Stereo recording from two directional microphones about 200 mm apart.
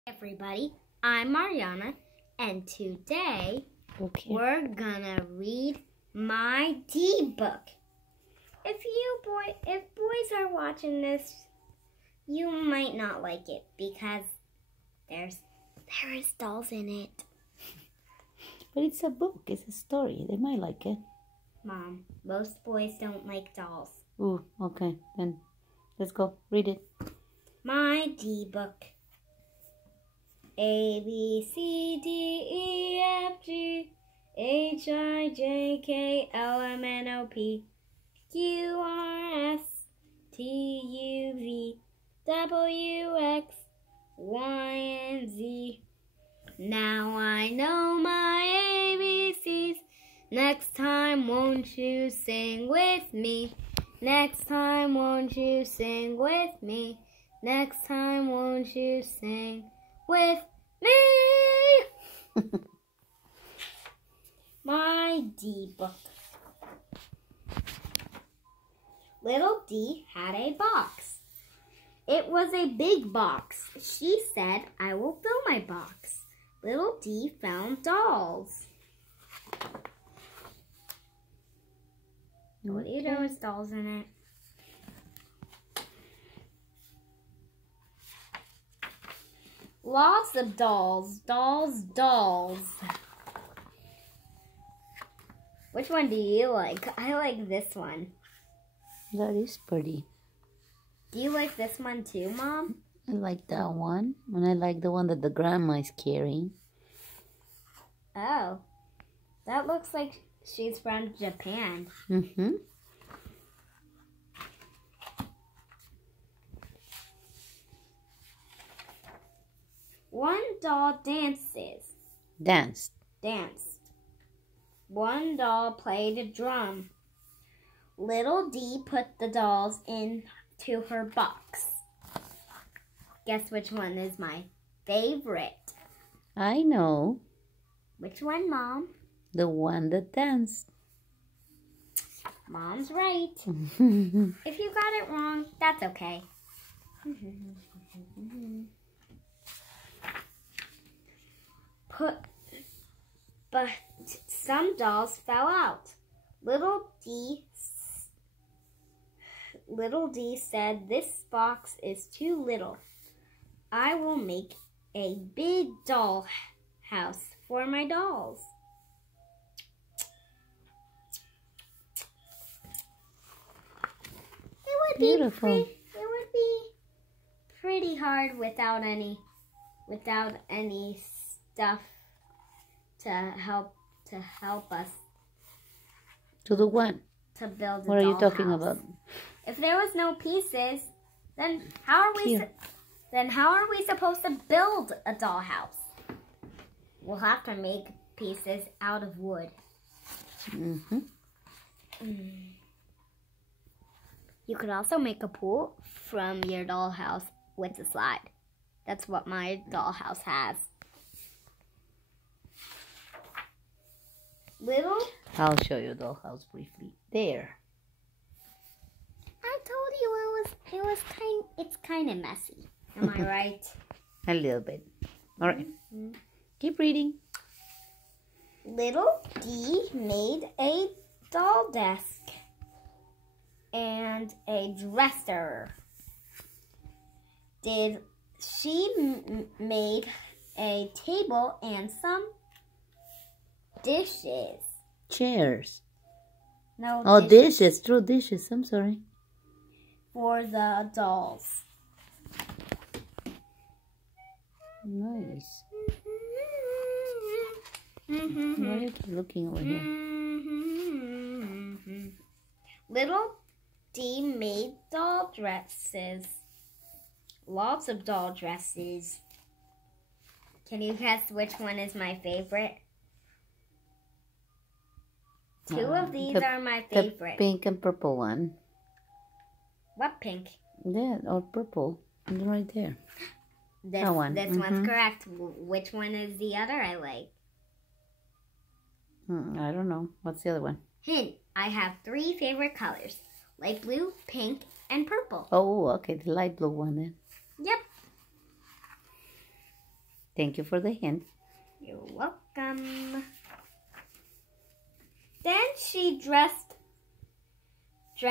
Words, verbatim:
Hey everybody, I'm Mariana, and today okay. we're gonna read my D book. If you boy, if boys are watching this, you might not like it because there's there's dolls in it. But it's a book, it's a story. They might like it. Mom, most boys don't like dolls. Ooh, okay, then let's go read it. My D book. A, B, C, D, E, F, G, H, I, J, K, L, M, N, O, P, Q, R, S, T, U, V, W, X, Y, and Z. Now I know my A B Cs. Next time won't you sing with me? Next time won't you sing with me? Next time won't you sing with me? My D book. Little D had a box. It was a big box. She said, I will fill my box. Little D found dolls. What do you know with dolls in it? Lots of dolls, dolls, dolls. Which one do you like? I like this one. That is pretty. Do you like this one too, Mom? I like that one. And I like the one that the grandma is carrying. Oh. That looks like she's from Japan. Mm-hmm. One doll dances. Danced. Danced. One doll played a drum. Little D put the dolls into her box. Guess which one is my favorite? I know. Which one, Mom? The one that danced. Mom's right. If you got it wrong, that's okay. Put, but some dolls fell out. Little D Little D said, "This box is too little. I will make a big doll house for my dolls." It would Beautiful. be pretty, it would be pretty hard without any without any stuff to help to help us. To do what? To build a What are you talking house. about? If there was no pieces, then how are we then how are we supposed to build a dollhouse? We'll have to make pieces out of wood. Mm-hmm. Mm. You could also make a pool from your dollhouse with a slide. That's what my dollhouse has. Little? I'll show you the dollhouse briefly. There. I told you it was it was kind it's kind of messy. Am I right? A little bit. All right. Mm-hmm. Keep reading. Little D made a doll desk and a dresser. Did she m made a table and some dishes. Chairs. No. Oh, dishes. dishes. True dishes. I'm sorry. For the dolls. Nice. Mm-hmm. Why are you looking over here? Mm-hmm. Little D made doll dresses. Lots of doll dresses. Can you guess which one is my favorite? Two uh, of these the, are my favorite. The pink and purple one. What pink? Yeah, or purple. It's right there. This, that one. This mm-hmm. one's correct. Which one is the other I like? Hmm, I don't know. What's the other one? Hint. I have three favorite colors. Light blue, pink, and purple. Oh, okay. The light blue one then. Yep. Thank you for the hint. You're welcome. Then she dressed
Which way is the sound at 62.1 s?
25° left (ahead or behind).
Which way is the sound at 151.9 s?
15° left (ahead or behind).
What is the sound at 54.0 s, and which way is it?
Female singing, 10° left (ahead or behind).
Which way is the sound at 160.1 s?
10° left (ahead or behind).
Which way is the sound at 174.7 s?
15° left (ahead or behind).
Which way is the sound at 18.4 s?
30° left (ahead or behind).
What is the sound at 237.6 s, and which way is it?
A child's voice, 20° left (ahead or behind).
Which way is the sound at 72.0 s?
15° left (ahead or behind).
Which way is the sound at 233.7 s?
15° left (ahead or behind).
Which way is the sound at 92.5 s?
Centre (ahead or behind).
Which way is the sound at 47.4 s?
10° left (ahead or behind).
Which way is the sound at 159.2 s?
15° left (ahead or behind).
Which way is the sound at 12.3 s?
5° left (ahead or behind).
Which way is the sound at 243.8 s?
15° left (ahead or behind).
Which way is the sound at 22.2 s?
10° left (ahead or behind).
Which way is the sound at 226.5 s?
5° left (ahead or behind).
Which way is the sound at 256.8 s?
5° left (ahead or behind).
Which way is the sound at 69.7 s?
15° left (ahead or behind).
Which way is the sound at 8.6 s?
5° left (ahead or behind).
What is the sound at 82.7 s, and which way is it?
Speech, 20° left (ahead or behind).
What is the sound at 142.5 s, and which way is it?
A child's voice, 20° left (ahead or behind).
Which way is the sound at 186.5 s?
10° left (ahead or behind).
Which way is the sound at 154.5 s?
10° left (ahead or behind).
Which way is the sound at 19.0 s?
25° left (ahead or behind).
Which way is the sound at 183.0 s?
15° left (ahead or behind).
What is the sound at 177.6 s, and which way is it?
A woman's voice, 10° left (ahead or behind).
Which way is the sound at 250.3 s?
15° left (ahead or behind).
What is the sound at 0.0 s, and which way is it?
Speech, centre (ahead or behind).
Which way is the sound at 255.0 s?
10° left (ahead or behind).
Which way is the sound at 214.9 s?
Centre (ahead or behind).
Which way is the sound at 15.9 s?
Centre (ahead or behind).